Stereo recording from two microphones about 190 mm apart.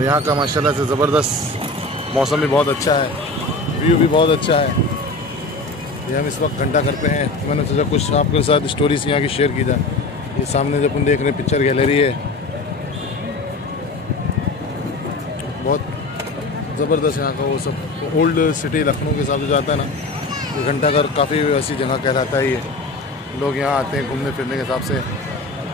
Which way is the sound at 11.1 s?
40° left (ahead or behind).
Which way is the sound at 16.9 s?
50° left (ahead or behind).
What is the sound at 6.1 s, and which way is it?
Speech, 40° left (ahead or behind).